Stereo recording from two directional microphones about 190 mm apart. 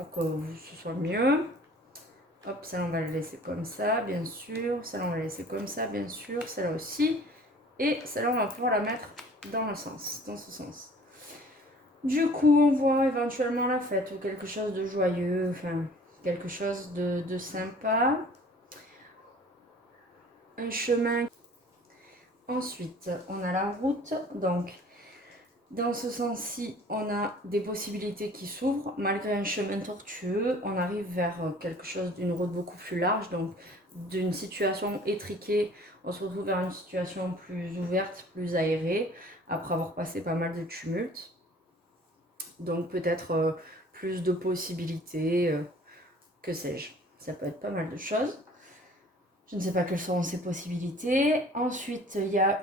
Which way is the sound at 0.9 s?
60° right (ahead or behind).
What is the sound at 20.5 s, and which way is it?
Speech, 50° right (ahead or behind).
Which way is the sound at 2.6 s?
50° right (ahead or behind).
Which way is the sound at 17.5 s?
50° right (ahead or behind).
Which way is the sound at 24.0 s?
45° right (ahead or behind).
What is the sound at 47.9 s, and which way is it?
A woman's voice, 45° right (ahead or behind).